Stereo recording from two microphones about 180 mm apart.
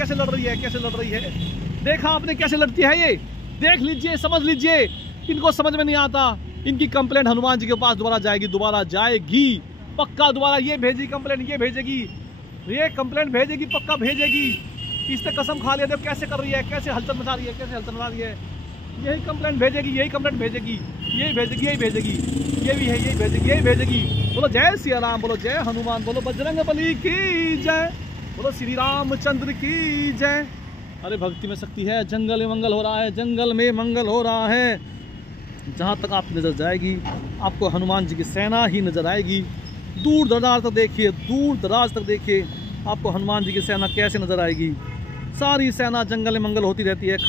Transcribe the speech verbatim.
कैसे लड़ रही है, कैसे लड़ रही है, देखा आपने कैसे लड़ती है ये, देख लीजिए, समझ लीजिए। इनको समझ में नहीं आता। इनकी कंप्लेंट हनुमान जी के पास दोबारा जाएगी, दोबारा जाएगी पक्का, दोबारा ये भेजी कंप्लेंट, ये भेजेगी, ये कंप्लेंट भेजेगी, पक्का भेजेगी। इसने कसम खा लिया, देखो कैसे कर रही है, कैसे हलचल मचा रही है, कैसे हलचल मचा रही है। यही कंप्लेंट भेजेगी, यही कंप्लेंट भेजेगी, यही भेजेगी, यही भेजेगी, ये भी है, यही भेजेगी, यही भेजेगी। बोलो जय सिया राम, बोलो जय हनुमान, बोलो बजरंगबली की जय, बोलो श्री रामचंद्र की जय। अरे भक्ति में शक्ति है, जंगल में मंगल हो रहा है, जंगल में मंगल हो रहा है। जहाँ तक आप नजर जाएगी आपको हनुमान जी की सेना ही नजर आएगी। दूर दराज तक देखिए, दूर दराज तक देखिए, आपको हनुमान जी की सेना कैसे नजर आएगी। सारी सेना जंगल में मंगल होती रहती है।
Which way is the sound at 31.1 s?
30° left (ahead or behind).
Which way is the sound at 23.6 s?
10° left (ahead or behind).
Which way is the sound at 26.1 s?
5° left (ahead or behind).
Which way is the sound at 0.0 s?
15° left (ahead or behind).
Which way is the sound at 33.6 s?
20° left (ahead or behind).